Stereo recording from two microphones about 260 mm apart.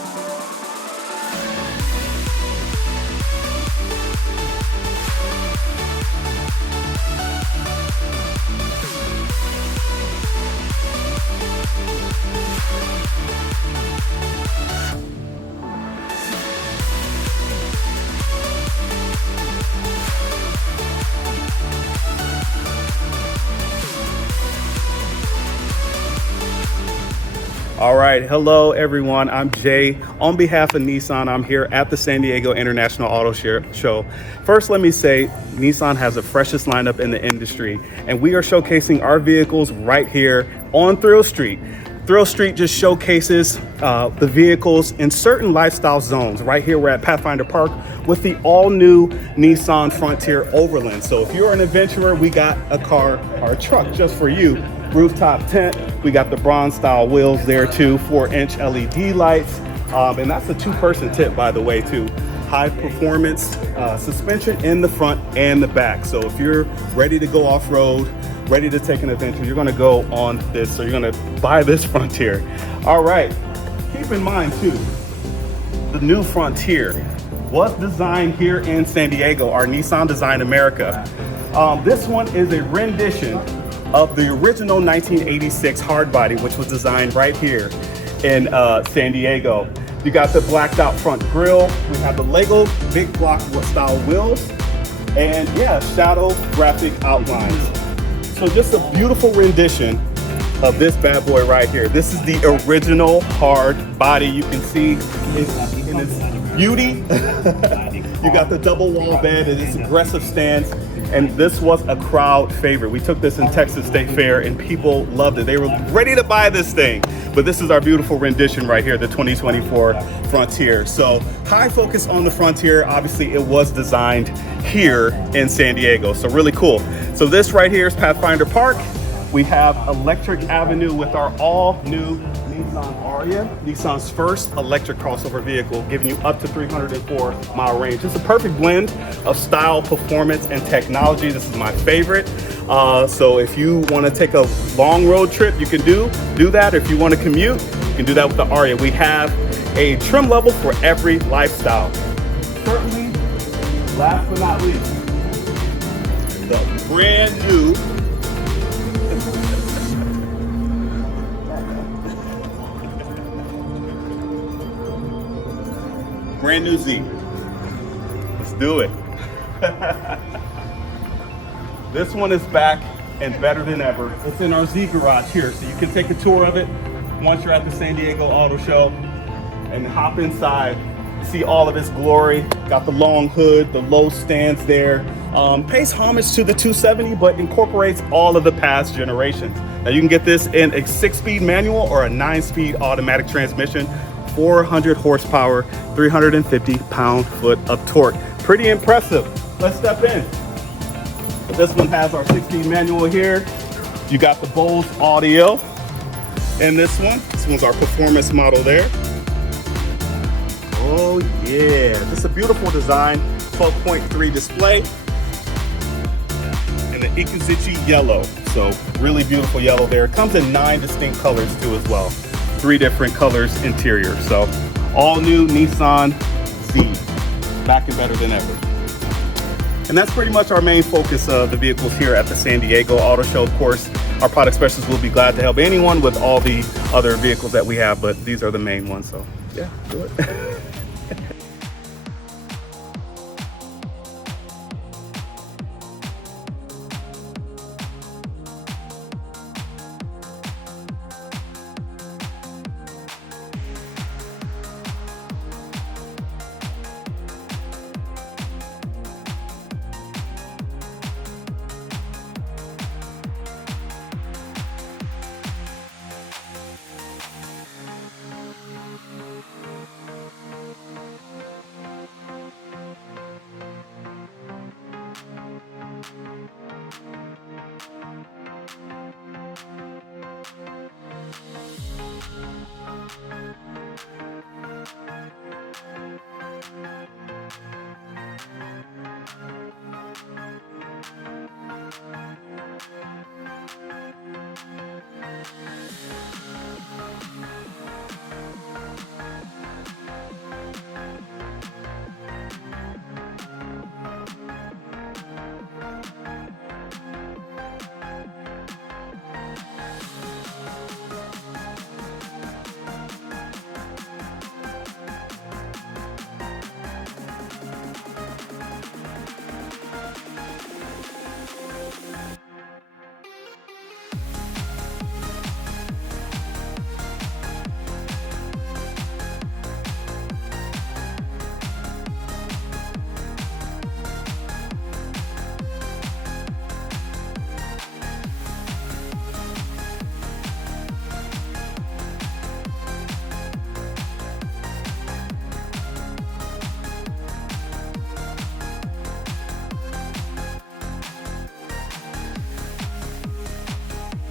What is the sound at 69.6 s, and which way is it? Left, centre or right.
Speech, centre.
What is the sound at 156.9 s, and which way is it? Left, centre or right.
Music, right.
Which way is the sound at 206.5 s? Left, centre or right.
Right.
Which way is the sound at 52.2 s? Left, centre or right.
Centre.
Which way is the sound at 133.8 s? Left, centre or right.
Centre.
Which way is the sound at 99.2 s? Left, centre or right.
Centre.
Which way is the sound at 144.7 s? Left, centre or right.
Centre.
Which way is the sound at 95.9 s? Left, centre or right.
Centre.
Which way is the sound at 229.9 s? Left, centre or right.
Centre.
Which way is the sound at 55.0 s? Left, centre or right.
Centre.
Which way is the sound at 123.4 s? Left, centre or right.
Centre.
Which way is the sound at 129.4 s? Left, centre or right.
Centre.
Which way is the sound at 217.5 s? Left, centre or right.
Right.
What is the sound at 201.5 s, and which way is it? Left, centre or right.
Speech, centre.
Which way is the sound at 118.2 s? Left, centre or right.
Centre.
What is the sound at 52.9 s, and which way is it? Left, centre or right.
Speech, right.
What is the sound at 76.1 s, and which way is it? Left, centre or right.
Speech, centre.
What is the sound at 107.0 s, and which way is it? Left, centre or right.
Speech, right.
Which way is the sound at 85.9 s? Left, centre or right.
Centre.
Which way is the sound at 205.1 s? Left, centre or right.
Centre.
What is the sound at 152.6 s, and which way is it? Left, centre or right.
Music, centre.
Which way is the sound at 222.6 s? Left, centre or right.
Centre.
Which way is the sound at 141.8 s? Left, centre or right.
Centre.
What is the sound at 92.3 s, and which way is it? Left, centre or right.
Speech, centre.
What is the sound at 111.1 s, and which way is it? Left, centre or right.
Speech, centre.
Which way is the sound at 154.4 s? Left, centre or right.
Centre.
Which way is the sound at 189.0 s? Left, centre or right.
Centre.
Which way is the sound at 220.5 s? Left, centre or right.
Right.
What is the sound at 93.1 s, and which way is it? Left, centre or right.
Speech, centre.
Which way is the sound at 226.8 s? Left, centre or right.
Centre.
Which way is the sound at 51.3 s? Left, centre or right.
Right.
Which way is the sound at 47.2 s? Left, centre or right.
Centre.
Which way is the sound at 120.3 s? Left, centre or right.
Right.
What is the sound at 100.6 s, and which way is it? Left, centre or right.
Speech, centre.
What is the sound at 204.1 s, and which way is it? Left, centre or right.
Speech, left.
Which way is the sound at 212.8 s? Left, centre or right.
Centre.